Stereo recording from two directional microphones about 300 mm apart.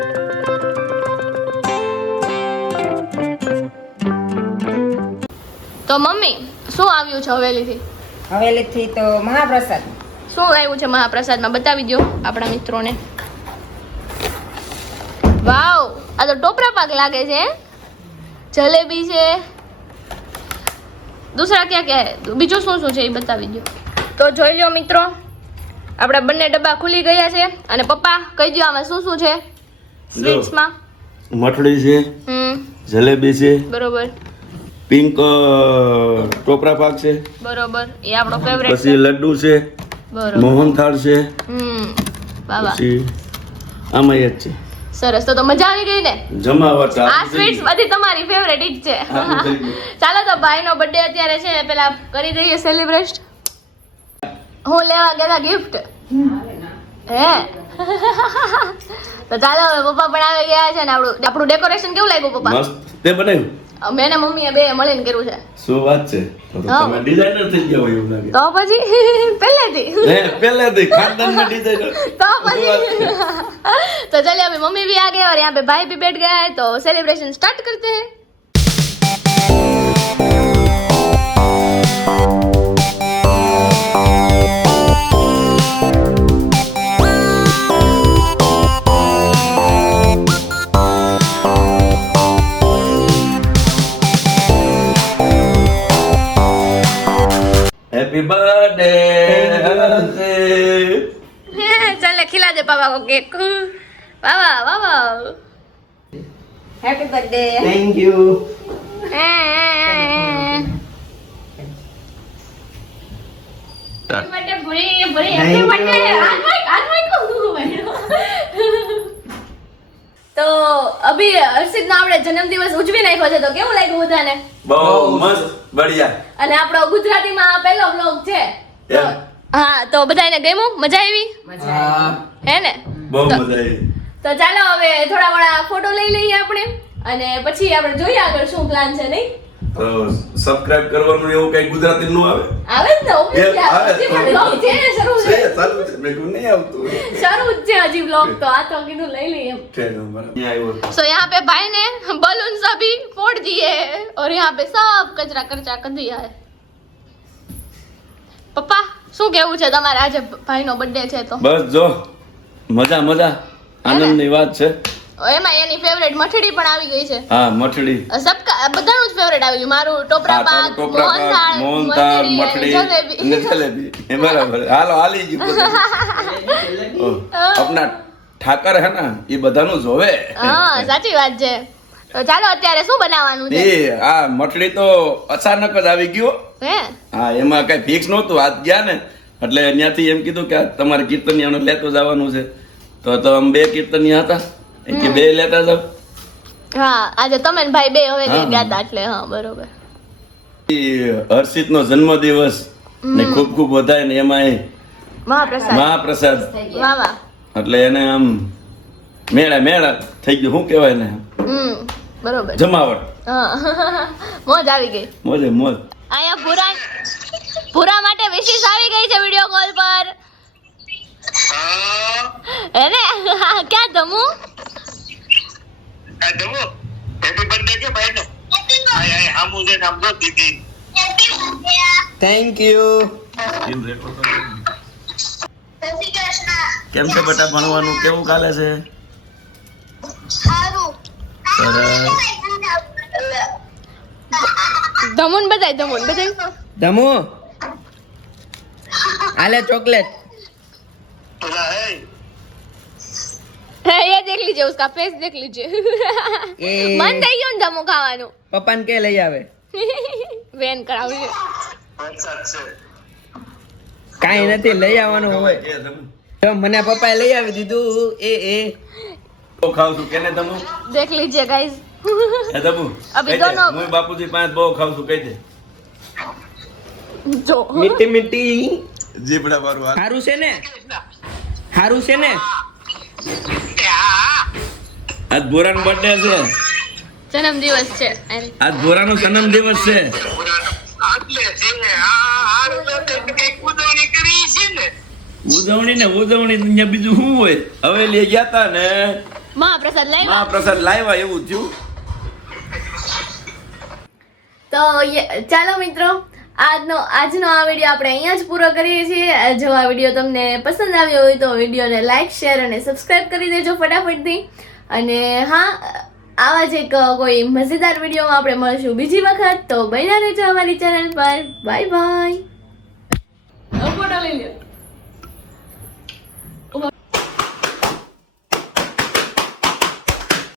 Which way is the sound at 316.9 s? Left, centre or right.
Centre.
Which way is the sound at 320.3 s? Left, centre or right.
Centre.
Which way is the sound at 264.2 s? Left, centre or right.
Left.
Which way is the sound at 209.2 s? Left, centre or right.
Centre.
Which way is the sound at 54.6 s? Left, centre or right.
Centre.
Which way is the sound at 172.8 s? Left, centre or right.
Centre.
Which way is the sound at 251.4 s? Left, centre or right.
Centre.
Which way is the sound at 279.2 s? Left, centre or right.
Left.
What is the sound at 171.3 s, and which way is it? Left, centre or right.
Speech, centre.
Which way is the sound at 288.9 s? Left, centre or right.
Right.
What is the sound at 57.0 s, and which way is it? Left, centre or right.
Speech, centre.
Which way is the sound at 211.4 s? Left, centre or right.
Centre.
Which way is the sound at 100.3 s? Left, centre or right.
Centre.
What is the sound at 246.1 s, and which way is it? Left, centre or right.
A woman's voice, centre.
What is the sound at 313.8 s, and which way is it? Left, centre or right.
Child singing, centre.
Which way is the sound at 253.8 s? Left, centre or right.
Centre.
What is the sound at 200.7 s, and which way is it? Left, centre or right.
A woman's voice, centre.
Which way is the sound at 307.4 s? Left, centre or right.
Centre.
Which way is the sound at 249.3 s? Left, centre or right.
Left.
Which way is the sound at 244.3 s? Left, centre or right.
Centre.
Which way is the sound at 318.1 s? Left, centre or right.
Centre.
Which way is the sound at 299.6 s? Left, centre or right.
Right.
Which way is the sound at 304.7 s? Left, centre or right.
Centre.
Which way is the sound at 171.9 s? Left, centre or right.
Centre.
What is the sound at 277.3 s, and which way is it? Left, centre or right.
A woman's voice, centre.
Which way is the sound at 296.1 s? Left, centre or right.
Right.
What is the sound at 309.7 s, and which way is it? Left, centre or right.
Child singing, centre.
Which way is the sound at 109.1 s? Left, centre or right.
Centre.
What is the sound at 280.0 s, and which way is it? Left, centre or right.
Speech, right.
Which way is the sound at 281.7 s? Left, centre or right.
Right.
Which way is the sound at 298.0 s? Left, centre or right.
Centre.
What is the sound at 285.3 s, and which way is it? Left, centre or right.
A man's voice, right.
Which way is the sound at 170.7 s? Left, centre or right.
Centre.